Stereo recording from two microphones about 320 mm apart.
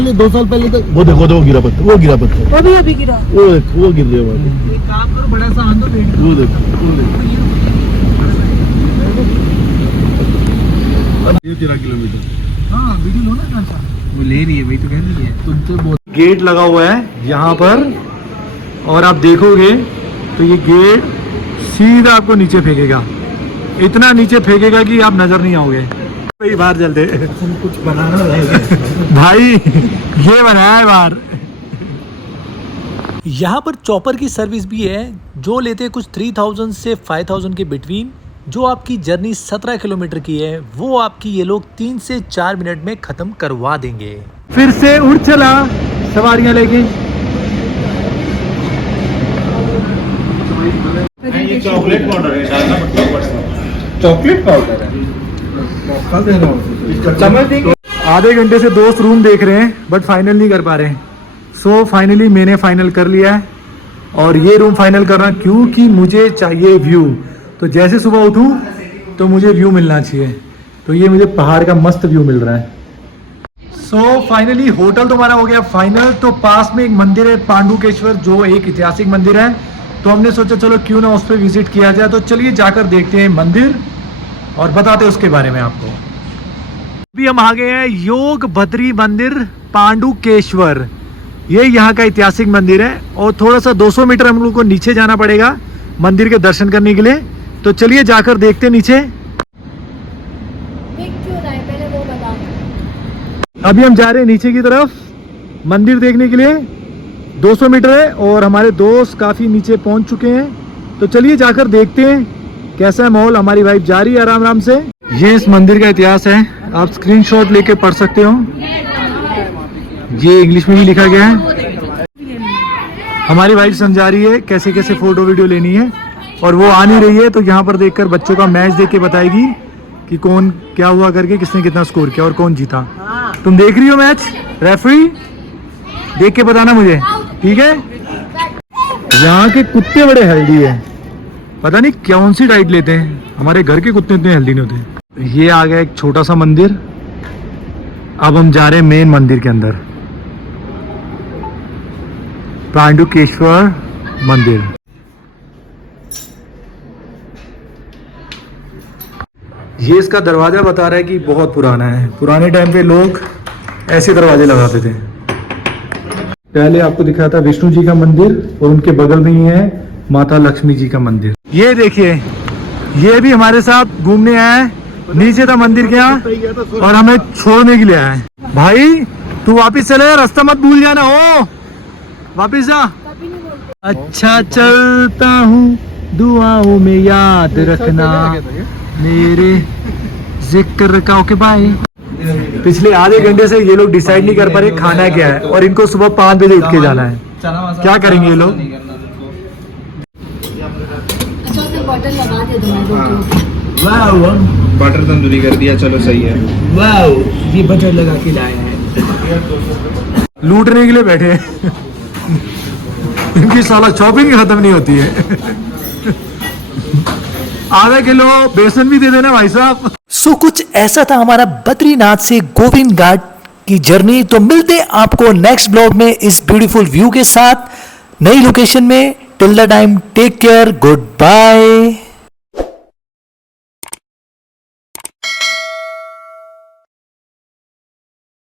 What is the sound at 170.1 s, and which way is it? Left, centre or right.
A man's voice, centre.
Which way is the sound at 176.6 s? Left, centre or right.
Left.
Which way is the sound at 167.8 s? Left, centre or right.
Centre.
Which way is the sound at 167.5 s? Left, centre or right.
Centre.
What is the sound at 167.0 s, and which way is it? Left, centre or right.
A man's voice, centre.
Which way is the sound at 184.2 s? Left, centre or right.
Left.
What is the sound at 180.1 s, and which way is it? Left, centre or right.
A man's voice, left.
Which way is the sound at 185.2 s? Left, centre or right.
Left.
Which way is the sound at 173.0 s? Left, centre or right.
Left.